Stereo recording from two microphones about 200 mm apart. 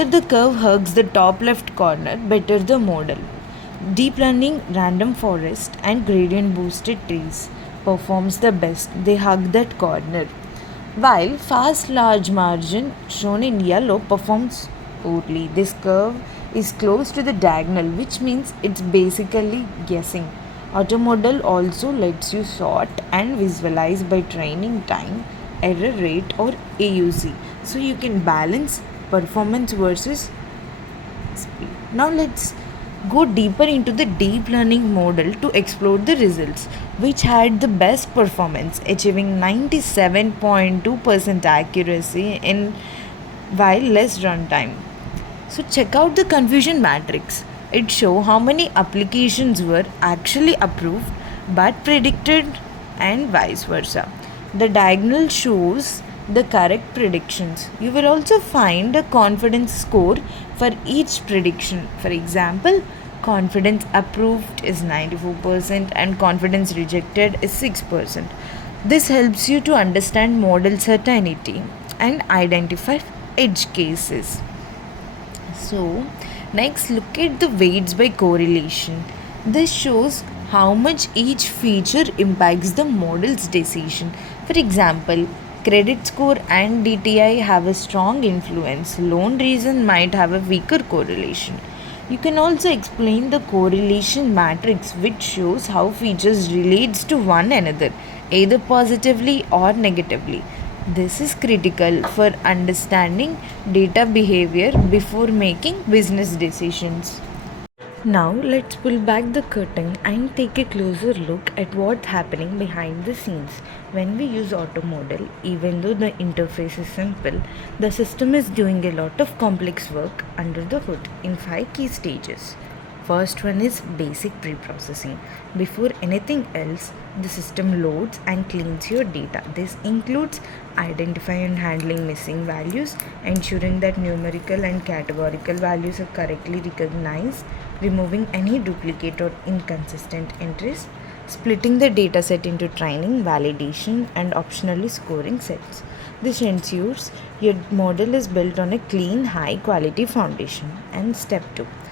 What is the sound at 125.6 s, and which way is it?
Speech, 50° left (ahead or behind).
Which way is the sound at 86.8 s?
45° left (ahead or behind).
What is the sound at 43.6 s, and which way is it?
A woman's voice, 35° left (ahead or behind).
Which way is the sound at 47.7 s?
45° left (ahead or behind).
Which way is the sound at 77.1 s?
45° left (ahead or behind).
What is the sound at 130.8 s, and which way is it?
Speech, 50° left (ahead or behind).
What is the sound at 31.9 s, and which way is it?
Speech, 20° left (ahead or behind).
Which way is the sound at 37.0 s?
30° left (ahead or behind).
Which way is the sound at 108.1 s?
40° left (ahead or behind).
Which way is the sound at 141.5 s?
55° left (ahead or behind).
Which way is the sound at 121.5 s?
50° left (ahead or behind).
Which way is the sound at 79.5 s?
40° left (ahead or behind).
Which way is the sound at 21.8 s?
20° left (ahead or behind).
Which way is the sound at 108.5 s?
35° left (ahead or behind).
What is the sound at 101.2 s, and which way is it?
Speech, 40° left (ahead or behind).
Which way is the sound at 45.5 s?
45° left (ahead or behind).